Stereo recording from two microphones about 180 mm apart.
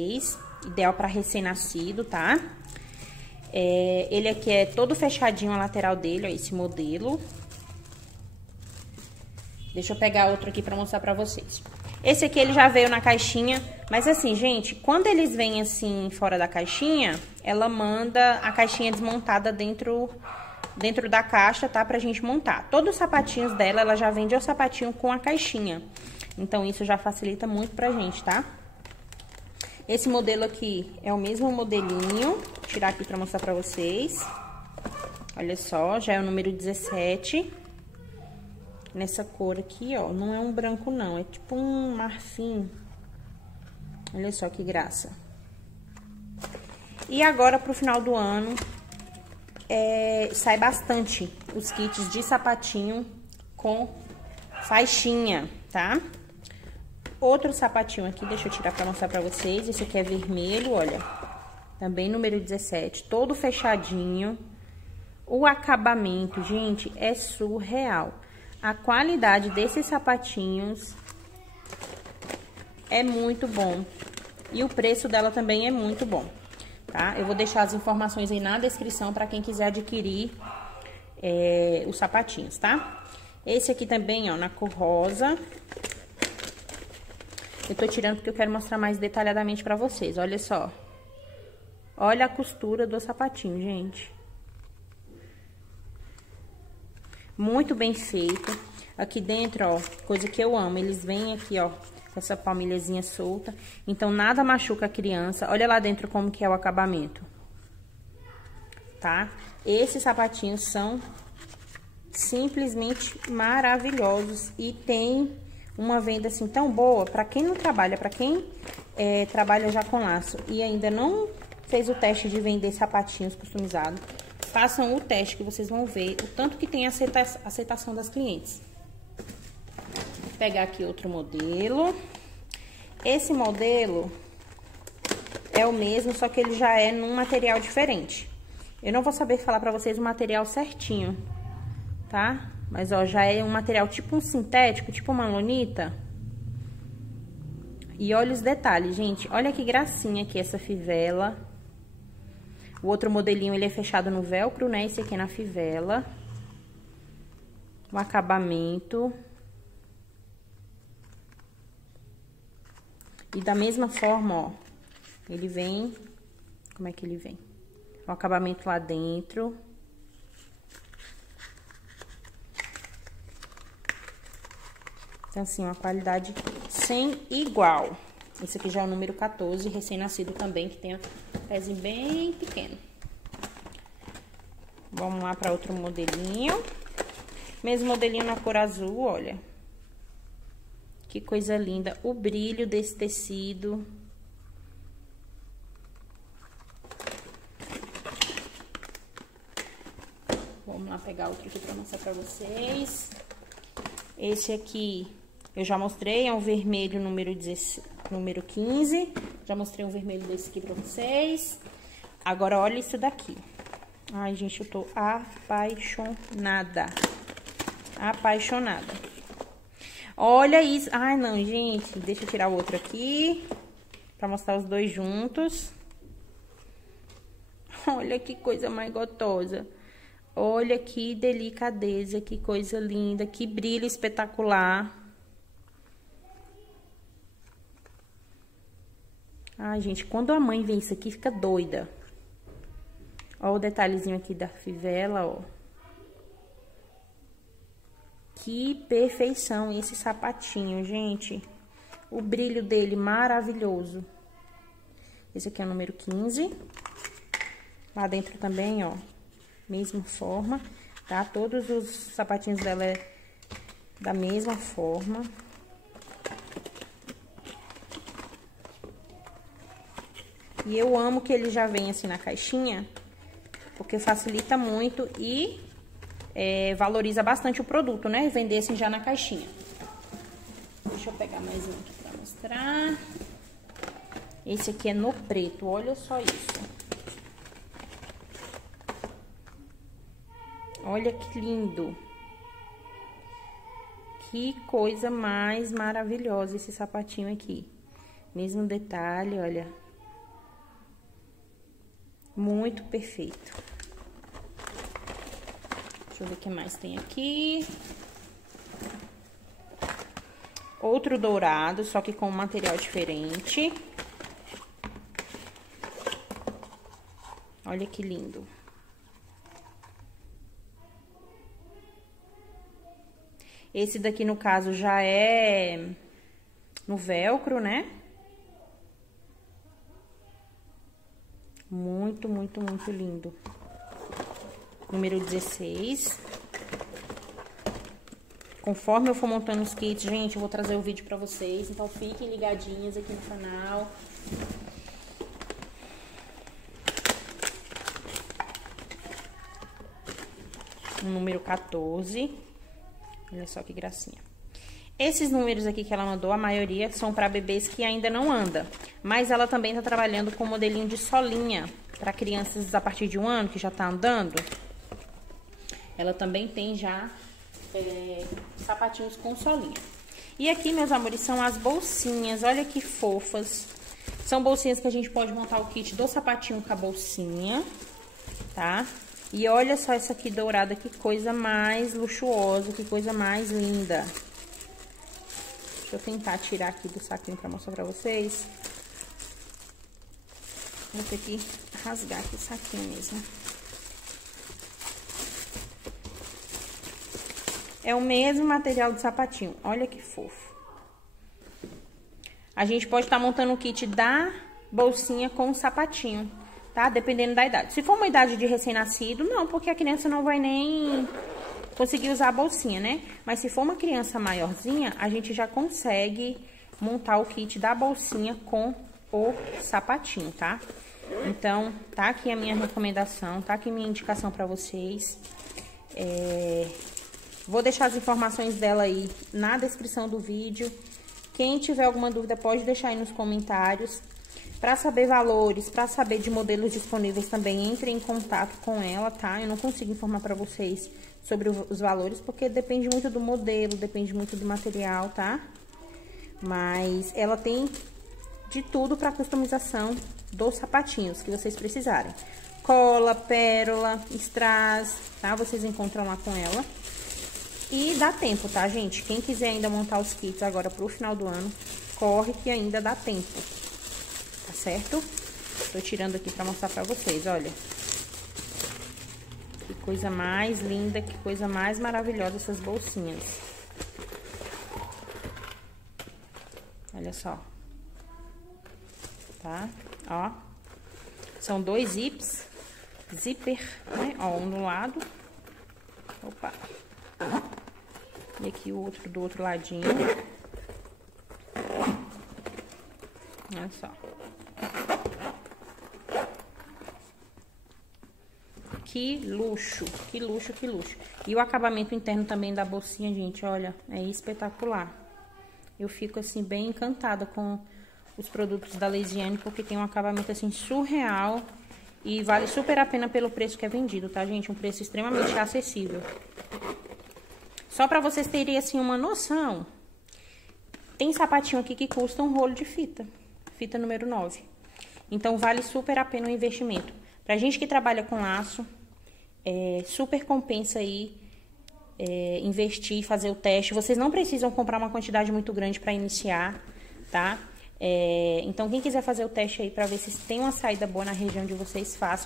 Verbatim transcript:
Ideal para recém-nascido, tá? É, ele aqui é todo fechadinho a lateral dele, ó, esse modelo. Deixa eu pegar outro aqui pra mostrar pra vocês. Esse aqui ele já veio na caixinha, mas assim, gente, quando eles vêm assim fora da caixinha, ela manda a caixinha desmontada dentro, dentro da caixa, tá? Pra gente montar. Todos os sapatinhos dela, ela já vende o sapatinho com a caixinha. Então, isso já facilita muito pra gente, tá? Esse modelo aqui é o mesmo modelinho. Vou tirar aqui pra mostrar pra vocês. Olha só, já é o número dezessete. Nessa cor aqui, ó, não é um branco não, é tipo um marfim. Olha só que graça. E agora, pro final do ano, é, sai bastante os kits de sapatinho com faixinha, tá? Outro sapatinho aqui, deixa eu tirar pra mostrar pra vocês. Esse aqui é vermelho, olha. Também número dezessete, todo fechadinho. O acabamento, gente, é surreal. A qualidade desses sapatinhos é muito bom. E o preço dela também é muito bom, tá? Eu vou deixar as informações aí na descrição para quem quiser adquirir é, os sapatinhos, tá? Esse aqui também, ó, na cor rosa. Eu tô tirando porque eu quero mostrar mais detalhadamente pra vocês, olha só. Olha a costura do sapatinho, gente. Muito bem feito. Aqui dentro, ó, coisa que eu amo, eles vêm aqui, ó, com essa palmilhazinha solta. Então, nada machuca a criança. Olha lá dentro como que é o acabamento. Tá? Esses sapatinhos são simplesmente maravilhosos. E tem uma venda, assim, tão boa. Pra quem não trabalha, pra quem é, trabalha já com laço e ainda não fez o teste de vender sapatinhos customizados, façam o teste que vocês vão ver o tanto que tem aceita aceitação das clientes. Vou pegar aqui outro modelo. Esse modelo é o mesmo, só que ele já é num material diferente. Eu não vou saber falar pra vocês o material certinho, tá? Mas, ó, já é um material tipo um sintético, tipo uma lonita. E olha os detalhes, gente. Olha que gracinha aqui essa fivela. O outro modelinho, ele é fechado no velcro, né? Esse aqui é na fivela. O acabamento. E da mesma forma, ó, ele vem... Como é que ele vem? O acabamento lá dentro. Então, assim, uma qualidade sem igual. Esse aqui já é o número quatorze, recém-nascido também, que tem um pezinho bem pequeno. Vamos lá para outro modelinho. Mesmo modelinho na cor azul, olha. Que coisa linda. O brilho desse tecido. Vamos lá pegar outro aqui para mostrar para vocês. Esse aqui eu já mostrei, é um vermelho número dezesseis. Número quinze, já mostrei um vermelho desse aqui pra vocês. Agora, olha isso daqui. Ai, gente, eu tô apaixonada. Apaixonada. Olha isso. Ai, não, gente, deixa eu tirar o outro aqui, pra mostrar os dois juntos. Olha que coisa mais gostosa. Olha que delicadeza, que coisa linda, que brilho espetacular. Ai, gente, quando a mãe vê isso aqui, fica doida. Ó o detalhezinho aqui da fivela, ó. Que perfeição esse sapatinho, gente. O brilho dele, maravilhoso. Esse aqui é o número quinze. Lá dentro também, ó, mesma forma, tá? Todos os sapatinhos dela é da mesma forma. E eu amo que ele já vem assim na caixinha, porque facilita muito e é, valoriza bastante o produto, né? Vender assim já na caixinha. Deixa eu pegar mais um aqui pra mostrar. Esse aqui é no preto, olha só isso. Olha que lindo. Que coisa mais maravilhosa esse sapatinho aqui. Mesmo detalhe, olha. Muito perfeito. Deixa eu ver o que mais tem aqui. Outro dourado, só que com um material diferente. Olha que lindo. Esse daqui, no caso, já é no velcro, né? Muito, muito, muito lindo. Número dezesseis. Conforme eu for montando os kits, gente, eu vou trazer o vídeo pra vocês. Então, fiquem ligadinhas aqui no canal. Número quatorze. Olha só que gracinha. Esses números aqui que ela mandou, a maioria são para bebês que ainda não andam. Mas ela também tá trabalhando com modelinho de solinha para crianças a partir de um ano que já tá andando. Ela também tem já é, sapatinhos com solinha. E aqui, meus amores, são as bolsinhas. Olha que fofas. São bolsinhas que a gente pode montar o kit do sapatinho com a bolsinha, tá? E olha só essa aqui dourada, que coisa mais luxuosa, que coisa mais linda. Deixa eu tentar tirar aqui do saquinho pra mostrar pra vocês. Vou ter que rasgar aqui o saquinho mesmo. É o mesmo material de sapatinho, olha que fofo. A gente pode estar montando o kit da bolsinha com o sapatinho. Tá? Dependendo da idade. Se for uma idade de recém-nascido, não, porque a criança não vai nem conseguir usar a bolsinha, né? Mas se for uma criança maiorzinha, a gente já consegue montar o kit da bolsinha com o sapatinho, tá? Então, tá aqui a minha recomendação, tá aqui a minha indicação pra vocês. É... Vou deixar as informações dela aí na descrição do vídeo. Quem tiver alguma dúvida, pode deixar aí nos comentários. Para saber valores, para saber de modelos disponíveis também, entre em contato com ela, tá? Eu não consigo informar para vocês sobre os valores, porque depende muito do modelo, depende muito do material, tá? Mas ela tem de tudo para customização dos sapatinhos que vocês precisarem. Cola, pérola, strass, tá? Vocês encontram lá com ela. E dá tempo, tá, gente? Quem quiser ainda montar os kits agora pro final do ano, corre que ainda dá tempo. Tá certo? Tô tirando aqui pra mostrar pra vocês, olha. Que coisa mais linda, que coisa mais maravilhosa essas bolsinhas. Olha só. Tá? Ó. São dois zips. Zíper, né? Ó, um do lado. Opa. E aqui o outro do outro ladinho. Olha só. Que luxo, que luxo, que luxo. E o acabamento interno também da bolsinha, gente, olha, é espetacular. Eu fico, assim, bem encantada com os produtos da Lazyane, porque tem um acabamento, assim, surreal. E vale super a pena pelo preço que é vendido, tá, gente? Um preço extremamente acessível. Só pra vocês terem, assim, uma noção, tem sapatinho aqui que custa um rolo de fita. Fita número nove. Então, vale super a pena o investimento. Pra gente que trabalha com laço, é, super compensa aí é, investir, fazer o teste. Vocês não precisam comprar uma quantidade muito grande para iniciar, tá? É, então, quem quiser fazer o teste aí para ver se tem uma saída boa na região de vocês, façam.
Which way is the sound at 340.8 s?
55° right (ahead or behind).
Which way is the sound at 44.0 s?
25° left (ahead or behind).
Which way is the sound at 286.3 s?
15° left (ahead or behind).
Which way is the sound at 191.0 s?
5° left (ahead or behind).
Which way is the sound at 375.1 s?
50° right (ahead or behind).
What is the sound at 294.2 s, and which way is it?
A woman's voice, 10° left (ahead or behind).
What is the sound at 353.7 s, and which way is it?
A woman's voice, 5° left (ahead or behind).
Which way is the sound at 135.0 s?
Centre (ahead or behind).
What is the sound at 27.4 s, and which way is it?
Speech, 25° left (ahead or behind).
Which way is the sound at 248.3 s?
10° left (ahead or behind).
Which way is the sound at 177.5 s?
Centre (ahead or behind).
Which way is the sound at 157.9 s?
5° left (ahead or behind).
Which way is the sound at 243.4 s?
10° left (ahead or behind).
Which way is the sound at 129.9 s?
50° right (ahead or behind).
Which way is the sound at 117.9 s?
15° left (ahead or behind).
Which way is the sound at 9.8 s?
20° right (ahead or behind).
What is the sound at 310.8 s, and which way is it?
Speech, 5° left (ahead or behind).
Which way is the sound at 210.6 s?
60° right (ahead or behind).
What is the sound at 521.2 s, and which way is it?
A woman's voice, 10° right (ahead or behind).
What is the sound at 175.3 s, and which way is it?
Speech, 15° left (ahead or behind).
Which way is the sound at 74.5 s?
20° left (ahead or behind).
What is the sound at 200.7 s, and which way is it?
Speech, 50° right (ahead or behind).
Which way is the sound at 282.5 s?
50° right (ahead or behind).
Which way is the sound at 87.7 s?
25° left (ahead or behind).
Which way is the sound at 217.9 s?
10° left (ahead or behind).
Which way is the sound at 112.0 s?
20° left (ahead or behind).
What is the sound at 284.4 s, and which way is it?
A woman's voice, 5° right (ahead or behind).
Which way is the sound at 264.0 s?
15° left (ahead or behind).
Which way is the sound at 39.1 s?
25° left (ahead or behind).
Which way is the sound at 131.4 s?
15° right (ahead or behind).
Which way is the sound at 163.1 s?
20° left (ahead or behind).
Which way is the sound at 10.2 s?
35° right (ahead or behind).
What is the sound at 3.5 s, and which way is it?
A woman's voice, centre (ahead or behind).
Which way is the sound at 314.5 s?
Centre (ahead or behind).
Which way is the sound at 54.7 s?
15° right (ahead or behind).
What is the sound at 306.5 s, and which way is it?
Speech, 35° right (ahead or behind).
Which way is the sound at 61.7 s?
20° left (ahead or behind).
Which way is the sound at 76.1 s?
20° left (ahead or behind).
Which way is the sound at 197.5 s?
5° left (ahead or behind).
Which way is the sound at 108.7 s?
20° left (ahead or behind).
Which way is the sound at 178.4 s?
15° right (ahead or behind).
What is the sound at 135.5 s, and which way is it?
A woman's voice, 15° left (ahead or behind).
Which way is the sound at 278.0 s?
15° right (ahead or behind).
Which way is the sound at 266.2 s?
10° left (ahead or behind).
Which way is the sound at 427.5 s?
15° left (ahead or behind).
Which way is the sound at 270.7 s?
10° left (ahead or behind).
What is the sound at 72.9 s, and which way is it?
A woman's voice, 20° left (ahead or behind).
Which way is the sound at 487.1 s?
10° left (ahead or behind).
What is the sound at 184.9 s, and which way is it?
Speech, 5° left (ahead or behind).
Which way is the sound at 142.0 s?
5° left (ahead or behind).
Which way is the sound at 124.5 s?
45° right (ahead or behind).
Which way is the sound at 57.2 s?
35° left (ahead or behind).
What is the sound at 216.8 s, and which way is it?
Speech, centre (ahead or behind).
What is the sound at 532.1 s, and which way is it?
Speech, 5° right (ahead or behind).